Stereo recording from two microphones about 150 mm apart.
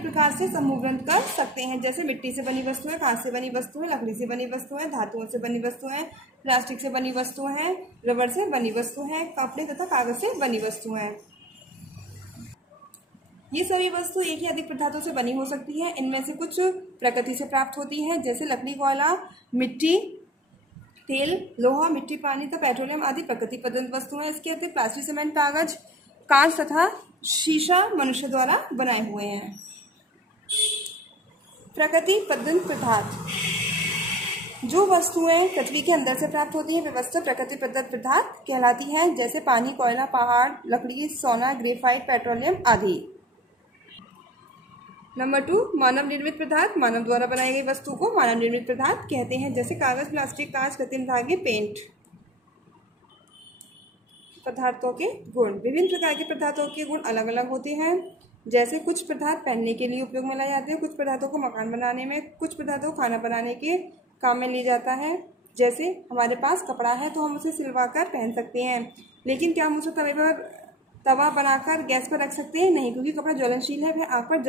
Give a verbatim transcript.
प्रकार से समूह ग्रंथ कर सकते हैं, जैसे मिट्टी से बनी वस्तुएं, कांच से बनी वस्तुएं, लकड़ी से बनी वस्तुएं, धातुओं से बनी वस्तुएं, प्लास्टिक से बनी वस्तुएं हैं, रबर से बनी वस्तु हैं, कपड़े तथा कागज से बनी वस्तुएं हैं। ये सभी वस्तु एक या अधिक पदार्थों से बनी हो सकती है। इनमें से कुछ प्रकृति से प्राप्त होती हैं, जैसे लकड़ी, कोयला, मिट्टी, तेल, लोहा, मिट्टी, पानी तथा पेट्रोलियम आदि प्रकृति प्रदत्त वस्तुएं। इसके अतिरिक्त प्लास्टिक, सीमेंट, कागज, कांच तथा शीशा मनुष्य द्वारा बनाए हुए हैं। प्रकृति प्रदत्त पदार्थ। जो वस्तुएं पृथ्वी के अंदर से प्राप्त होती हैं वे वस्तु प्रकृति प्रदत्त पदार्थ कहलाती हैं, जैसे पानी, कोयला, पहाड़, लकड़ी, सोना, ग्रेफाइट, पेट्रोलियम आदि। नंबर टू, मानव निर्मित पदार्थ। मानव द्वारा बनाई गई वस्तु को मानव निर्मित पदार्थ कहते हैं, जैसे कागज, प्लास्टिक, कांच, कृत्रिम धागे, पेंट। पदार्थों के गुण। विभिन्न प्रकार के पदार्थों के गुण अलग अलग होते हैं, जैसे कुछ पदार्थ पहनने के लिए उपयोग में लाए जाते हैं, कुछ पदार्थों को मकान बनाने में, कुछ पदार्थों को खाना बनाने के काम में लिया जाता है। जैसे हमारे पास कपड़ा है तो हम उसे सिलवा कर पहन सकते हैं, लेकिन क्या हम उसे तवे पर तवा बनाकर गैस पर रख सकते हैं? नहीं, क्योंकि कपड़ा ज्वलनशील है, वह आग पर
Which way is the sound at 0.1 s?
45° right (ahead or behind).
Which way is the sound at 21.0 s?
50° right (ahead or behind).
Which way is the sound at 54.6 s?
50° right (ahead or behind).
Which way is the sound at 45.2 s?
60° right (ahead or behind).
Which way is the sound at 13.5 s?
50° right (ahead or behind).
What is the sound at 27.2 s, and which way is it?
A woman's voice, 30° right (ahead or behind).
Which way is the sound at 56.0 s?
50° right (ahead or behind).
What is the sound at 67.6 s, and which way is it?
A woman's voice, 50° right (ahead or behind).